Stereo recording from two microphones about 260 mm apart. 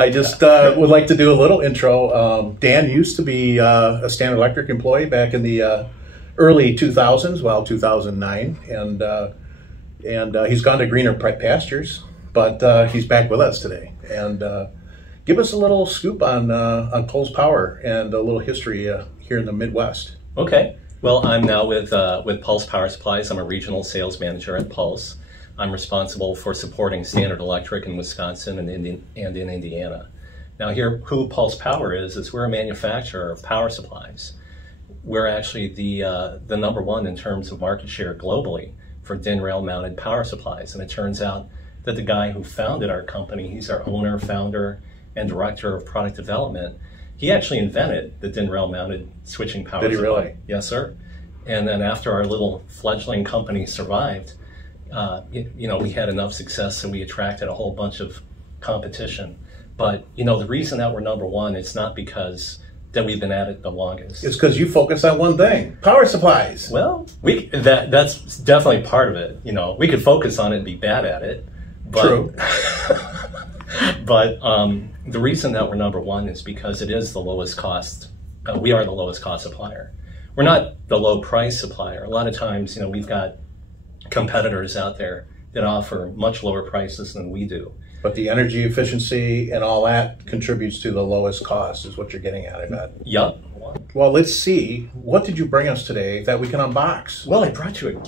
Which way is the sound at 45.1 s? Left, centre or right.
Centre.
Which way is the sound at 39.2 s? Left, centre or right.
Centre.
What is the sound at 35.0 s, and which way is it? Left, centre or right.
Speech, centre.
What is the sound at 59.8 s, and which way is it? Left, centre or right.
Speech, centre.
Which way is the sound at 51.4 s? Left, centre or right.
Centre.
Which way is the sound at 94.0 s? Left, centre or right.
Centre.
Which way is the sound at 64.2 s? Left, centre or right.
Centre.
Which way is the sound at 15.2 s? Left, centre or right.
Centre.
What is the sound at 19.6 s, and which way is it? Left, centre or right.
Speech, centre.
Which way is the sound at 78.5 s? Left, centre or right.
Centre.